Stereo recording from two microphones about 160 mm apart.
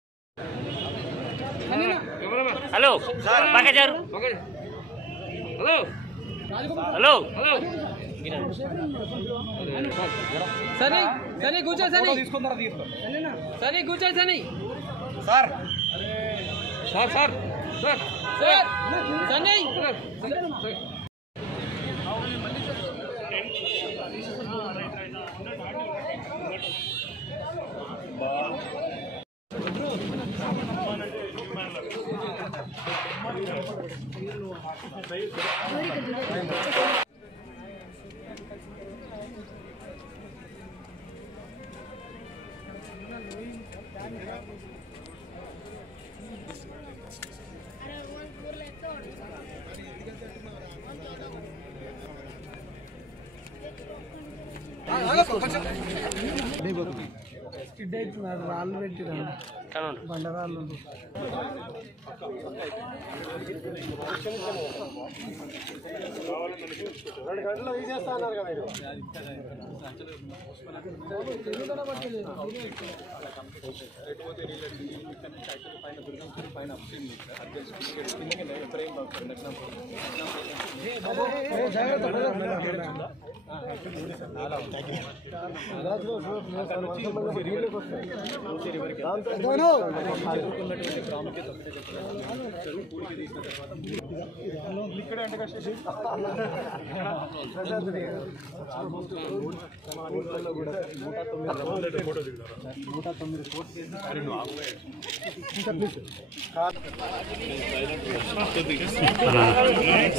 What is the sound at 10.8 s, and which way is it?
A man's voice, 25° right (ahead or behind).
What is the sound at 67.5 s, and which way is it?
Speech, 10° left (ahead or behind).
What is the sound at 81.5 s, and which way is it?
Speech, 90° left.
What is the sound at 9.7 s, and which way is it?
Speech, 50° left (ahead or behind).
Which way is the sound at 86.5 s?
35° left (ahead or behind).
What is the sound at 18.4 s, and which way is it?
A man's voice, 30° right (ahead or behind).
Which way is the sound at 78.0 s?
90° left.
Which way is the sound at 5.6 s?
50° left (ahead or behind).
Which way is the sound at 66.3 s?
20° left (ahead or behind).